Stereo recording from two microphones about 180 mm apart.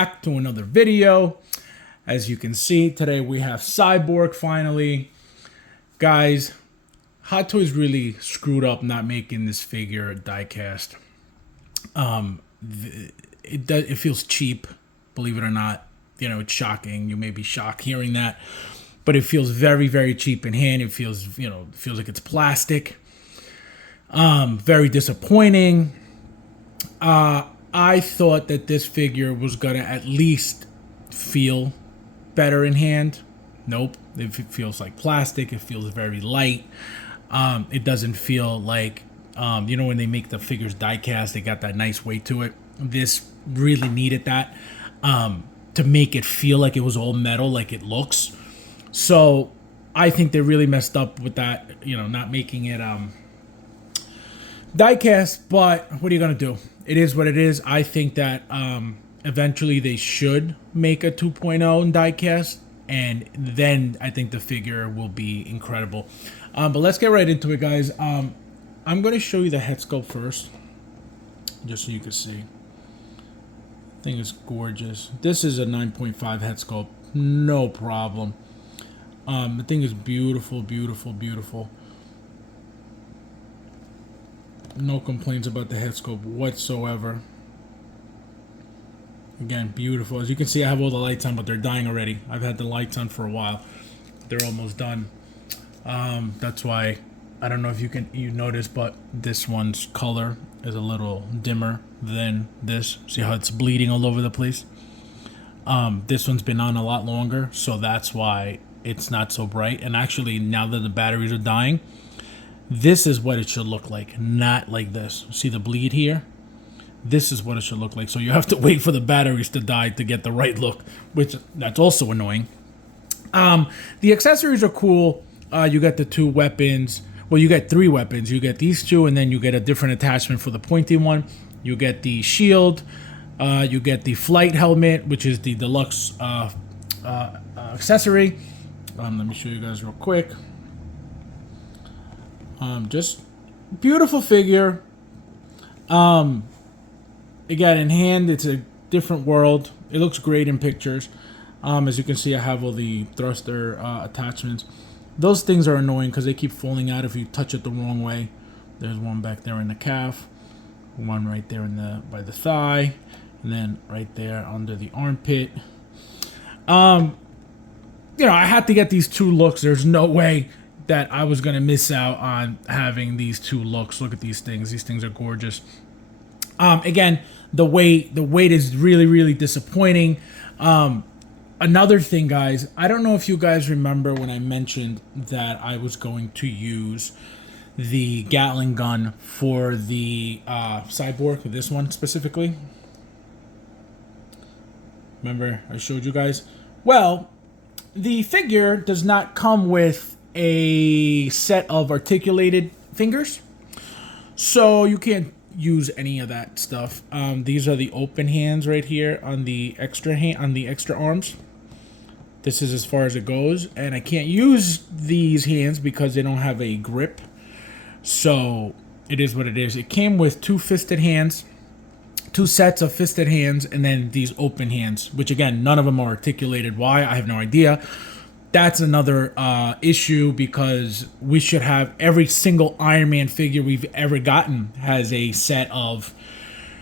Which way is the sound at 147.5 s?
30° left (ahead or behind).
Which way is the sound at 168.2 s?
45° left (ahead or behind).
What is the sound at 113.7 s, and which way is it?
Speech, 45° left (ahead or behind).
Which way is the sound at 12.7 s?
50° left (ahead or behind).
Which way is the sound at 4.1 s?
70° left (ahead or behind).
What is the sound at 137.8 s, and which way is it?
Speech, 75° left (ahead or behind).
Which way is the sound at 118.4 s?
40° left (ahead or behind).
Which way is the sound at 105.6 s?
40° left (ahead or behind).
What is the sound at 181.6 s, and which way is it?
Speech, 80° left.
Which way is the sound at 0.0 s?
50° left (ahead or behind).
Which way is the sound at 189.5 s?
10° left (ahead or behind).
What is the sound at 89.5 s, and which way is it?
Speech, 30° left (ahead or behind).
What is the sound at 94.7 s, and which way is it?
Speech, 50° left (ahead or behind).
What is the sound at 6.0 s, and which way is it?
Speech, 60° left (ahead or behind).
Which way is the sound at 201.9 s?
30° left (ahead or behind).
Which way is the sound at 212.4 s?
45° left (ahead or behind).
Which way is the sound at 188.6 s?
15° left (ahead or behind).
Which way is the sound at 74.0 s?
30° left (ahead or behind).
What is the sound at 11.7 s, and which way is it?
Typing, 50° left (ahead or behind).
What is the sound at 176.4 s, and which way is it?
A man's voice, 55° left (ahead or behind).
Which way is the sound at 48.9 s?
55° left (ahead or behind).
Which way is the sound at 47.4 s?
40° left (ahead or behind).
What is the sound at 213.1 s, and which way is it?
Speech, 50° left (ahead or behind).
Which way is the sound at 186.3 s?
45° left (ahead or behind).